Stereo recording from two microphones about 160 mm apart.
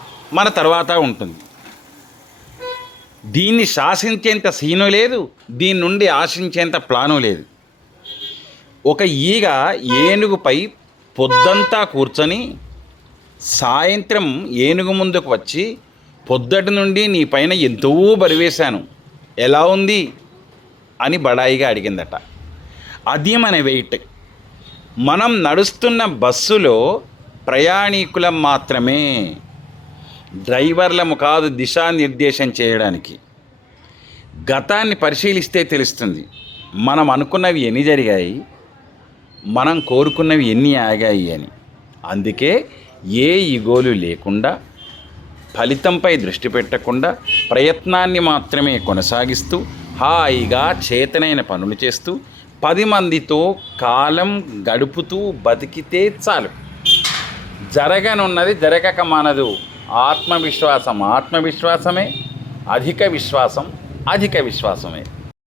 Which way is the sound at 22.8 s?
15° left (ahead or behind).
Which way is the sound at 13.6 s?
15° left (ahead or behind).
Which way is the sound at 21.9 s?
Centre (ahead or behind).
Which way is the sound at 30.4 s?
5° left (ahead or behind).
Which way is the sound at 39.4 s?
Centre (ahead or behind).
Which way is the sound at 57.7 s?
10° left (ahead or behind).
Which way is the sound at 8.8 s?
5° left (ahead or behind).